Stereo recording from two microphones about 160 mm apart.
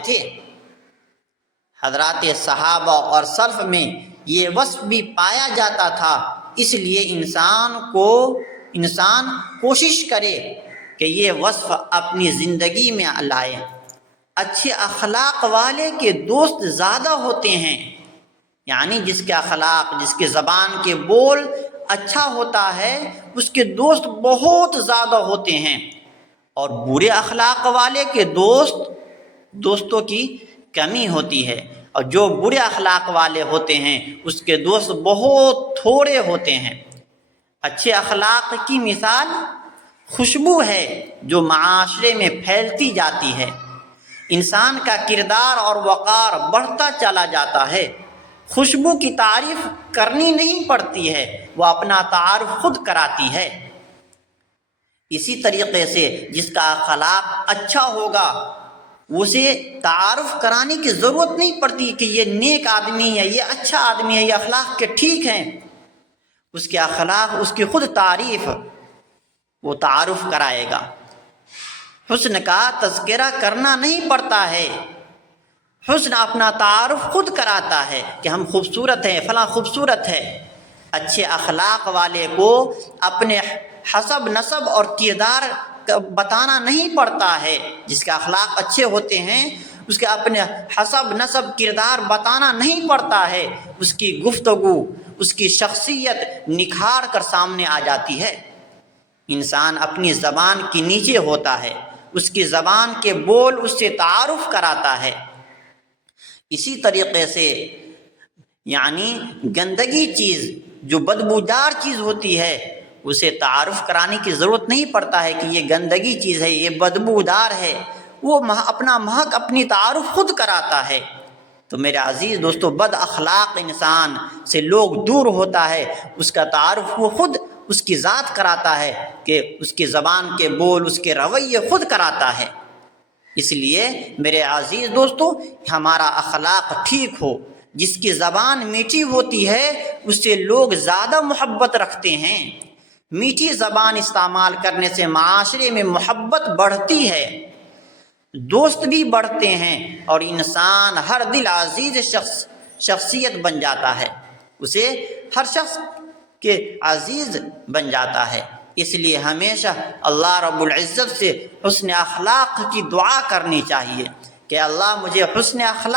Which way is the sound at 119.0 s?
15° right (ahead or behind).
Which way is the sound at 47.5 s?
10° right (ahead or behind).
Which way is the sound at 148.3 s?
10° right (ahead or behind).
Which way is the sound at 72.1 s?
10° right (ahead or behind).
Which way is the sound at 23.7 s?
10° right (ahead or behind).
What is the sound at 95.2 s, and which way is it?
A man's voice, 10° right (ahead or behind).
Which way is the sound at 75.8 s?
10° right (ahead or behind).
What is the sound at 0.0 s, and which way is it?
A man's voice, 20° right (ahead or behind).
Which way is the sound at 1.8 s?
25° right (ahead or behind).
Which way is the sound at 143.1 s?
15° right (ahead or behind).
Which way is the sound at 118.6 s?
20° right (ahead or behind).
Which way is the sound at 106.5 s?
20° right (ahead or behind).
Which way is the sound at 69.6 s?
15° right (ahead or behind).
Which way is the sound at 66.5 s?
10° right (ahead or behind).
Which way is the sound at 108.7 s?
10° right (ahead or behind).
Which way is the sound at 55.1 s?
15° right (ahead or behind).